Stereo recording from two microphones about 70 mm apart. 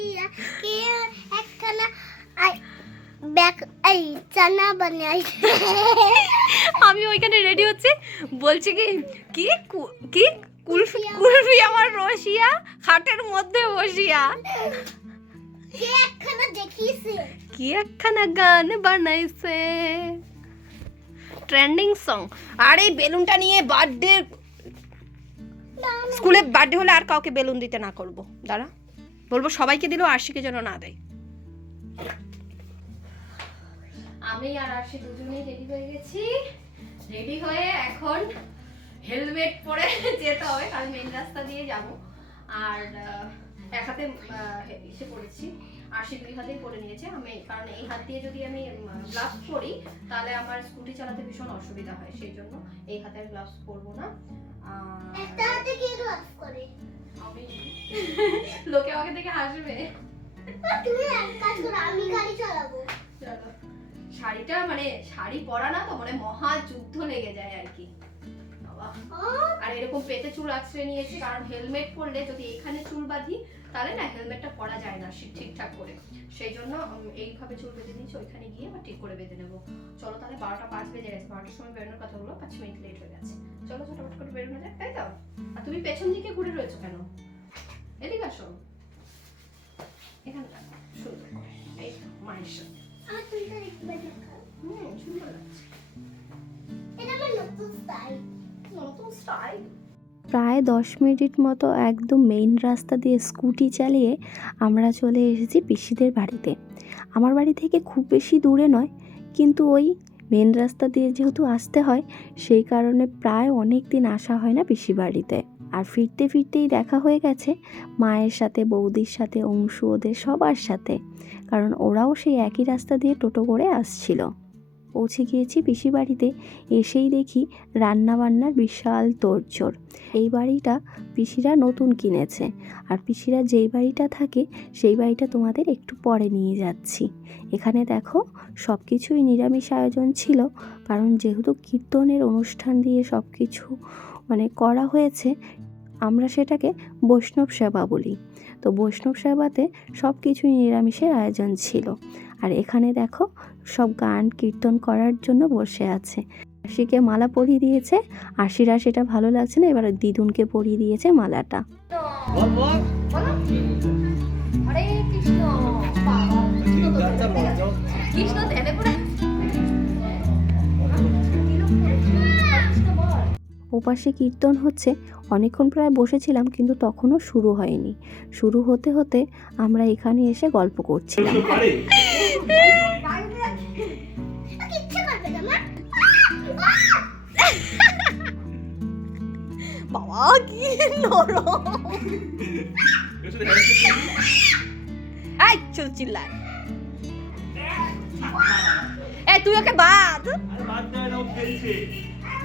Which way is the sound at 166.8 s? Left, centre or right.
Right.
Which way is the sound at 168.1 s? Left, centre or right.
Centre.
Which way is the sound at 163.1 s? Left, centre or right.
Centre.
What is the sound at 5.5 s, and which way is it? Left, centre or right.
Laughter, right.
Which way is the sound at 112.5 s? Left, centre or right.
Left.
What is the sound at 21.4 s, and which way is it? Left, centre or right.
A woman's voice, centre.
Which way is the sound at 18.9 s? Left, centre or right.
Right.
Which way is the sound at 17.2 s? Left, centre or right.
Right.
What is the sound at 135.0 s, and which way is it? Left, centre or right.
Speech, left.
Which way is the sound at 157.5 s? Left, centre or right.
Left.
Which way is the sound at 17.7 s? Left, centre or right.
Right.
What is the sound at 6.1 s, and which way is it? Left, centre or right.
Speech, centre.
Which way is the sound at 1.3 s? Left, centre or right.
Right.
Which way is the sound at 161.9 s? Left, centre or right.
Centre.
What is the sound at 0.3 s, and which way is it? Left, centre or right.
Child singing, right.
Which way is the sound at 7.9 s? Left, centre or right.
Right.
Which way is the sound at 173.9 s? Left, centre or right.
Left.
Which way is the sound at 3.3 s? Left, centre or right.
Right.